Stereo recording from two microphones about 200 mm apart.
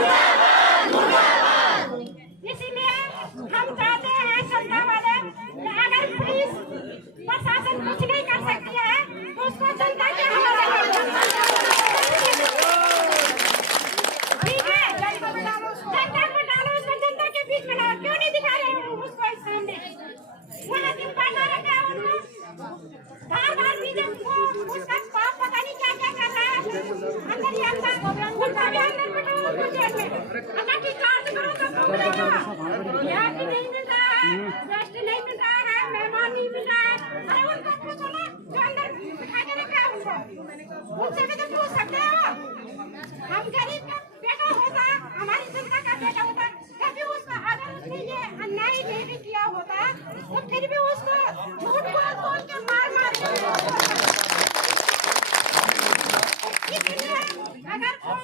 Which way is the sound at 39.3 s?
50° right (ahead or behind).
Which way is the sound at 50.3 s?
55° right (ahead or behind).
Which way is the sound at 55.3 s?
50° left (ahead or behind).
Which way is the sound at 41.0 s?
50° right (ahead or behind).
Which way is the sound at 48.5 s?
50° right (ahead or behind).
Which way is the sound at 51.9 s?
50° right (ahead or behind).